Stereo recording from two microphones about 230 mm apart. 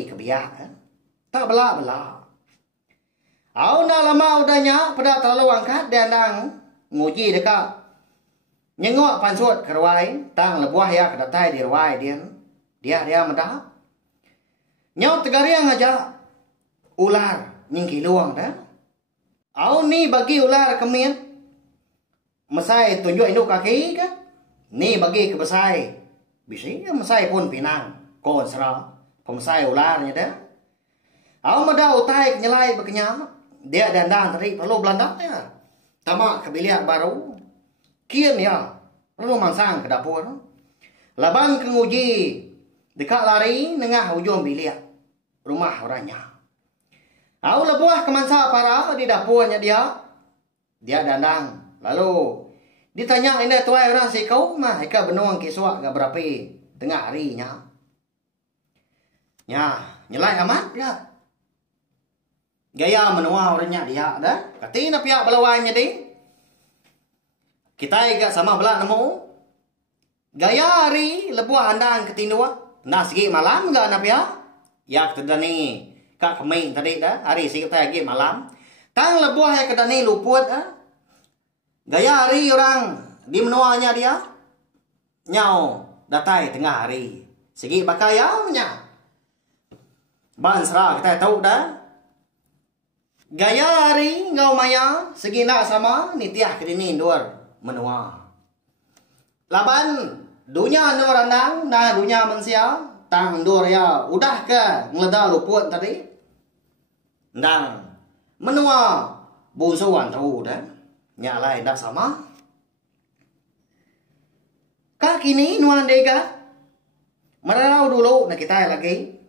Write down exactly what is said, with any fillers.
kebiasaan tak bela-bela au na lama udahnya pada terlalu angkat dan dang nguji dekat nyengok pansut kerwai tang lebuah ya kedatai di rwai dia dia dia mendah nyau tegariang aja ular nyingki luang dah au ni bagi ular kemien mesai tunjuk induk kaki kan ni bagi ke besai bisi mesai pun pinang kon serah pemesai ularnya dah au meda utai nyelai berkenyam dia dandan tadi perlu belandaknya tamak ke bilik baru kian ya perlu mangsang ke dapur labang ke nguji dekat lari nengah hujung bilik rumah orangnya au lebuah ke mansa para di dapurnya dia dia dandang lalu ditanya ini tuai orang si kau mah ika benuang kiswak gak berapa tengah harinya nya nyelai amat ya gaya menua orangnya dia dah katina pihak belawannya di kita juga sama belak nemu gaya hari lebuah handang ketinua nah segi malam gak nak pihak ya terdani kak keming tadi dah hari si kita lagi malam tang lebuah yang kedani luput ah gaya hari orang di menuanya dia nyau datai tengah hari segi pakaiannya ban serah kita tahu dah gaya hari ngau maya segi nak sama nitiah kedini luar menua laban dunia nur andang nah dunia manusia tang dur ya udah ke ngeledal luput tadi ndang menua bunsuan tahu dah nyalai dah sama kak kini nuan dega merau dulu nak kita lagi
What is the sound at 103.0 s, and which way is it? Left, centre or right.
Speech, right.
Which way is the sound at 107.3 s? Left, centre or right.
Right.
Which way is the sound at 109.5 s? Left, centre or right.
Right.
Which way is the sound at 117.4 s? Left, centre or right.
Right.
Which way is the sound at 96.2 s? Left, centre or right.
Right.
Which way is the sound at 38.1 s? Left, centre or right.
Right.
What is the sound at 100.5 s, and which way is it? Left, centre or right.
Speech, right.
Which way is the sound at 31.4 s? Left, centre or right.
Right.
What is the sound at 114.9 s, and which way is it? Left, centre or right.
Speech, right.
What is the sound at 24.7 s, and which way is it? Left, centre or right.
A woman's voice, right.